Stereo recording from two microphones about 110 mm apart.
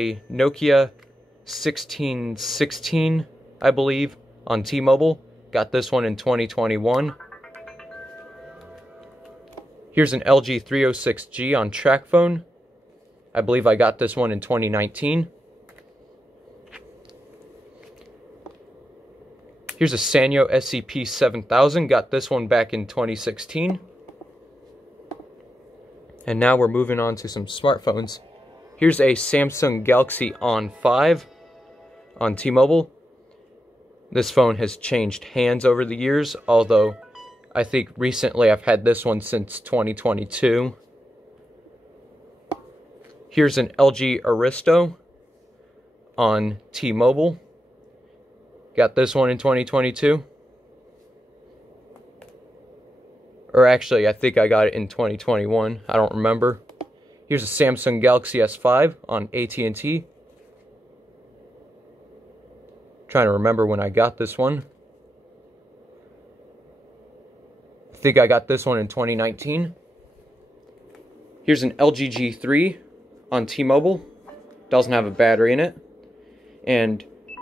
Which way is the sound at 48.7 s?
10° right (ahead or behind).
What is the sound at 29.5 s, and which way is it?
Speech, 25° left (ahead or behind).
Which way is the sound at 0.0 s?
Centre (ahead or behind).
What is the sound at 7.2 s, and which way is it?
Music, 5° left (ahead or behind).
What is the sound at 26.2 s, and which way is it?
Speech, 10° left (ahead or behind).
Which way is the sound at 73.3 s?
Centre (ahead or behind).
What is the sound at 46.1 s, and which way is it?
Speech, 5° right (ahead or behind).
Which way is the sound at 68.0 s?
25° right (ahead or behind).